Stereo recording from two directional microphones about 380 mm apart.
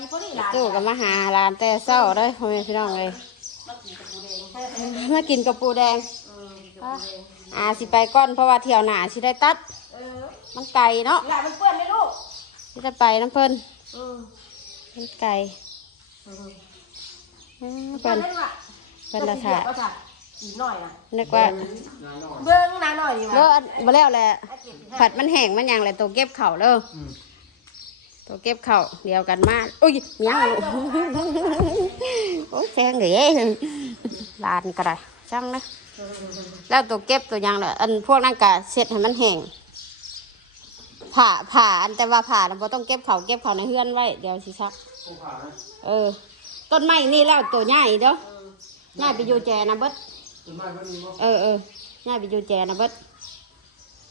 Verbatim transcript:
ตู้กับมาหาหลานแต่เศร้าเลยพ่อแม่พี่น้องเลยมากินกับปูแดงอาสิไปก้อนเพราะว่าเที่ยวหนาสิได้ตัดมันไก่เนาะหลานมันเปื้อนไหมลูกสิได้ไปน้ำเพิ่นมันไก่เพิ่นเพิ่นละถ่ายหน่อยนะนึกว่าเบื้องน้าหน่อยดีมั้ยเมื่อแล้วแหละผัดมันแห้งมันยังแหละตัวเก็บเข่าเลยตัวเก็บเข่าเดียวกันมากอุ้ยยังโอ้แข็งเหนื่อยลานกระไรจังนะแล้วตัวเก็บตัวยังแหละอันพวกนั่นกะเสร็จให้มันแห้งผ่าผ่าอันแต่ว่าผ่าเราต้องเก็บเข่าเก็บเข่าในเฮือนไว้เดี๋ยวสิชักเออต้นไม้นี่แล้วตัวใหญ่เด้อใหญ่ไปอยู่แจนะเบิดเออเออง่ายไปอยู่แจนะเบิด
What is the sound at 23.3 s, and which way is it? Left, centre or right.
Speech, left.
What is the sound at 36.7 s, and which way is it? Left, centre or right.
A woman's voice, centre.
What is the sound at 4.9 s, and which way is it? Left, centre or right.
Speech, centre.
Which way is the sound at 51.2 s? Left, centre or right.
Centre.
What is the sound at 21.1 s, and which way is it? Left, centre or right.
A woman's voice, centre.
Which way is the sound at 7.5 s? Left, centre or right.
Centre.